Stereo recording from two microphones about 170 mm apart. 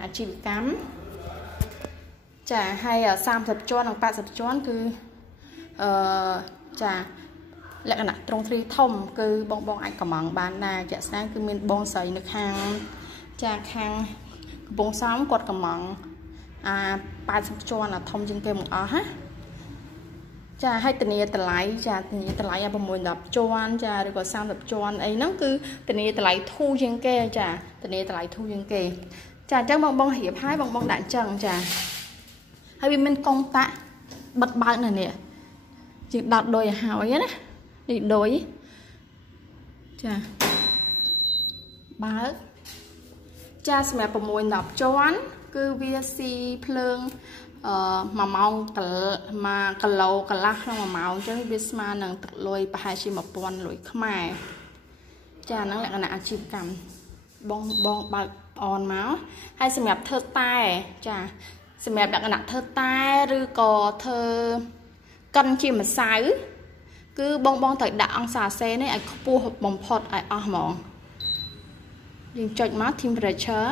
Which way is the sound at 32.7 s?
10° left (ahead or behind).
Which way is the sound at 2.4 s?
10° left (ahead or behind).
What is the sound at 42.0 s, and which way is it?
Speech, 10° left (ahead or behind).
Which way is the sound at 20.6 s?
15° left (ahead or behind).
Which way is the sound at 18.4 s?
15° left (ahead or behind).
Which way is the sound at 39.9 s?
5° left (ahead or behind).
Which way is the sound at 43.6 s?
10° left (ahead or behind).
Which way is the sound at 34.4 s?
5° left (ahead or behind).